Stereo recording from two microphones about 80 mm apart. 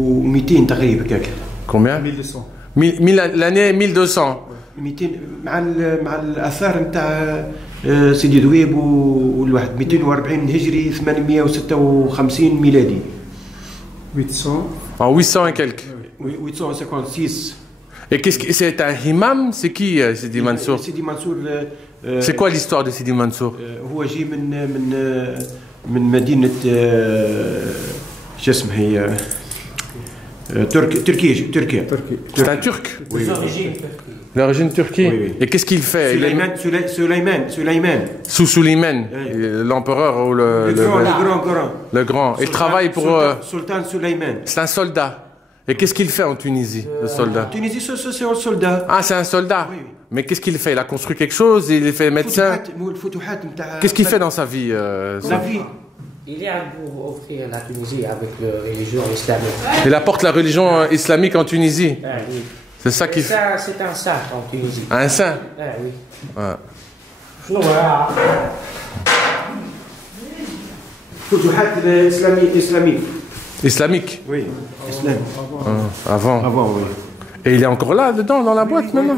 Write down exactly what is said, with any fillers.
مئتين تقريبا هكاك. كومبيان؟ ألف ومئتين. ميل l'année ألف ومئتين. مئتين مع مع الاثار نتاع سيدي ذويب والواحد مئتين وأربعين هجري ثمانمئة وستة وخمسين ميلادي. ثمانمئة. En huit cents et quelques. huit cent cinquante-six. Et qu'est-ce que c'est un imam? C'est qui Sidi Mansour? Sidi Mansour. C'est quoi l'histoire de Sidi Mansour? هو جي من من من مدينة شو اسمها هي تركيا تركيا تركيا. C'est un turc? Oui. L'origine Turquie. Oui, oui. Et qu'est-ce qu'il fait? Sulayman, Sulayman, Sulayman. Sous Sulayman, oui. L'empereur ou le, le, le, grand, le, le grand, grand. Le grand. Sultan, il travaille pour. Sultan, euh, Sultan Sulayman. C'est un soldat. Et qu'est-ce qu'il fait en Tunisie, euh, le soldat? En Tunisie, c'est un soldat. Ah, c'est un soldat. Oui, oui. Mais qu'est-ce qu'il fait? Il a construit quelque chose? Il est fait médecin? Qu'est-ce qu'il fait dans sa vie? Euh, sa vie. Il est pour offrir la Tunisie avec la religion islamique. Il apporte la religion islamique en Tunisie. Ah, oui. C'est ça qui fait. C'est un saint en Tunisie. Un saint? Ah, oui. Ouais. Islamique. Islamique? Oui. Islam. Ah, avant. Avant, oui. Et il est encore là, dedans, dans la boîte, oui, maintenant?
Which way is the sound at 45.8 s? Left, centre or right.
Left.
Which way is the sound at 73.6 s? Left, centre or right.
Centre.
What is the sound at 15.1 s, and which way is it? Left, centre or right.
Speech, centre.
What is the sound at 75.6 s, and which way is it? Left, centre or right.
Speech, centre.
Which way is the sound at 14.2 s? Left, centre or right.
Left.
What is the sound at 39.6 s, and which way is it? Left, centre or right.
Speech, centre.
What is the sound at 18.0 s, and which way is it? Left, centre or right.
Speech, centre.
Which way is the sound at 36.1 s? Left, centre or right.
Centre.